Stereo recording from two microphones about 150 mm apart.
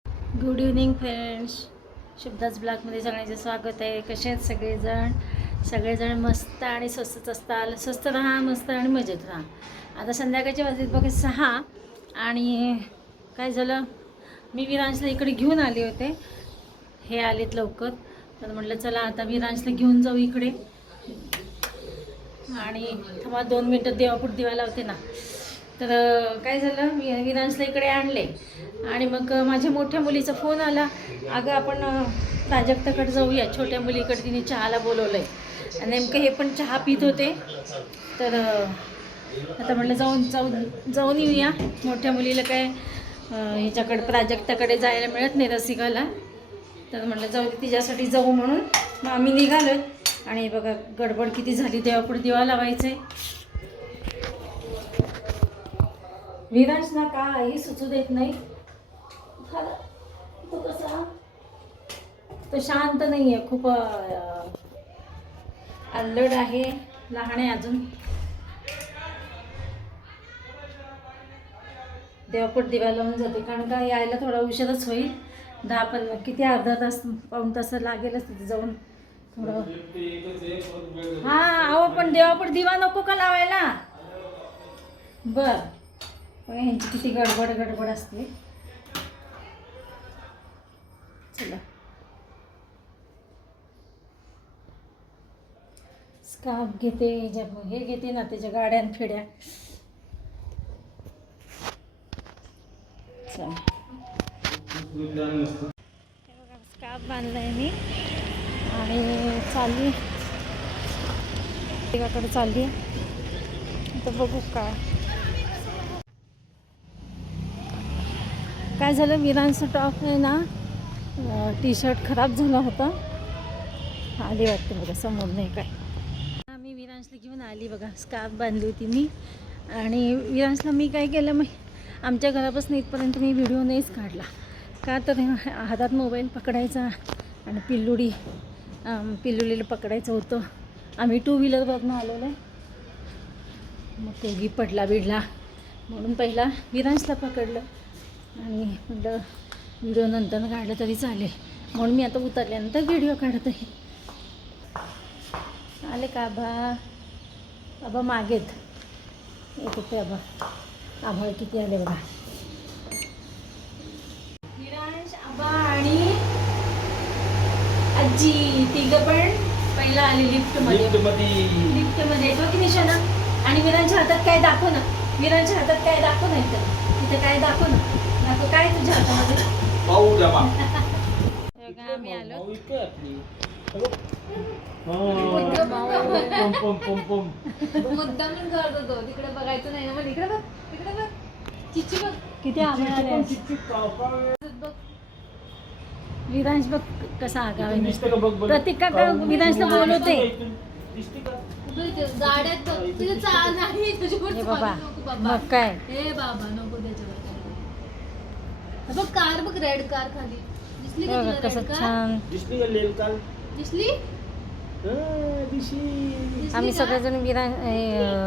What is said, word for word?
Good evening friends, शुभदास ब्लॉगमध्ये सगळ्यांचे स्वागत आहे. कसे आहेत सगळेजण? सगळेजण मस्त आणि स्वस्तच असताल. स्वस्त राहा, मस्त आणि मजेत राहा. आता संध्याकाळच्या वाजलेत बघा सहा. आणि काय झालं, मी विरांशला इकडे घेऊन आले होते. हे आलेत लवकर, तर म्हटलं चला आता विरांशला घेऊन जाऊ इकडे. आणि थांबा दोन मिनटं देवापुढे दिवा लावते ना. तर काय झालं, मी विरांशला इकडे आणले आणि मग माझ्या मोठ्या मुलीचा फोन आला. अगं आपण प्राजक्ताकडे जाऊया, छोट्या मुलीकडे तिने चहाला बोलवलं आहे. नेमकं हे पण चहा पित होते, तर आता म्हटलं जाऊन जाऊन जाऊन येऊया. मोठ्या मुलीला काय ह्याच्याकडे प्राजक्ताकडे जायला मिळत नाही रसिकाला, तर म्हटलं जाऊ तिच्यासाठी जाऊ म्हणून मग आम्ही निघालो. आणि बघा गडबड किती झाली, देवापुढे दिवा लावायचं आहे. विरांश ना काही सुचू देत नाही. तो कसा तो शांत नाही आहे, खूप अल्लड आहे, लहान आहे अजून. देवापुढे दिवा लावून जाते, कारण का यायला थोडा उशीरच होईल. दहा पण किती अर्धा तास पाऊण तास लागेलच तिथे जाऊन थोडं. हां अहो, पण देवापुढे दिवा नको का लावायला? बर, ह्यांची किती गडबड गडबड असते. चला स्कार्फ घेते, हे घेते ना त्याच्या गाड्या फिड्या. चला स्कार्फ बांधलाय मी आणि चालली देवाकडे चालली. आता बघू काय काय झालं. विरांचा टॉप आहे ना, टी शर्ट खराब झाला होता. आली वाटते बघा, समोर नाही काय. मी विरांशला घेऊन आली बघा, स्कार्फ बांधली होती मी. आणि विरांशला मी काय केलं, मग आमच्या घरापासून इथपर्यंत मी व्हिडिओ नाहीच काढला. का तर हातात मोबाईल पकडायचा आणि पिल्लुडी पिल्लुडीला पकडायचं होतं. आम्ही टू व्हीलरवरनं आलेलो आहे, मग कोगी पडला बिडला म्हणून पहिला विरांशला पकडलं आणि म्हटलं व्हिडिओ नंतर काढलं तरी चालेल, म्हणून मी आता उतरल्यानंतर व्हिडिओ काढत आहे. आले का आबा? आबा मागेत येत होते. आबा आभाळ किती आले बघा. विरांश, आबा आणि आजी तिघं पण पहिला आले लिफ्टमध्ये. लिफ्टमध्ये येतो की निशाणा. आणि विरांच्या हातात काय दाखव ना, विरांच्या हातात काय दाखव ना, इथं इथं काय दाखव ना, दाखव काय तुझ्या हातामध्ये. आम्ही आलो. मुद्दाम करत होतो, तिकडे बघायचं नाही ना. मग इकडे बघ, तिकडे बघ, चिच्ची बघ किती आभाळ. विरांश बघ कसा आगाव. प्रतीक का विरांशला बोलवते गाड्यात बाबा. मग काय हे बाबा नको त्याच्यावर. बघ कार, बघ रेड कार खाली दिसली का तुला? रेड कार दिसली का? लेल कार दिसली. आम्ही सगळेजण विरांश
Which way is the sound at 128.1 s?
Centre (ahead or behind).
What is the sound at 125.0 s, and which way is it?
A woman's voice, 15° left (ahead or behind).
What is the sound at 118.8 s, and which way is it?
A woman's voice, 15° left (ahead or behind).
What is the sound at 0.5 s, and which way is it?
A woman's voice, centre (ahead or behind).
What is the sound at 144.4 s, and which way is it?
A woman's voice, 10° left (ahead or behind).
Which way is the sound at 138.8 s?
5° left (ahead or behind).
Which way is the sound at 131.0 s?
5° right (ahead or behind).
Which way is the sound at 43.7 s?
10° left (ahead or behind).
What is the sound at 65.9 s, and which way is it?
A woman's voice, centre (ahead or behind).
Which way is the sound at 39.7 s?
15° left (ahead or behind).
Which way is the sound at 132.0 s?
Centre (ahead or behind).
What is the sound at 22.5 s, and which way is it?
A woman's voice, centre (ahead or behind).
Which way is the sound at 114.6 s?
20° left (ahead or behind).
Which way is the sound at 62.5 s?
Centre (ahead or behind).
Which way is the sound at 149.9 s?
Centre (ahead or behind).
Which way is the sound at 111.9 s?
10° left (ahead or behind).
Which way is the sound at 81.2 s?
20° left (ahead or behind).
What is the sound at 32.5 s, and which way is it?
A woman's voice, 15° left (ahead or behind).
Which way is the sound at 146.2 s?
5° right (ahead or behind).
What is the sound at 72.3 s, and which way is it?
A woman's voice, 5° left (ahead or behind).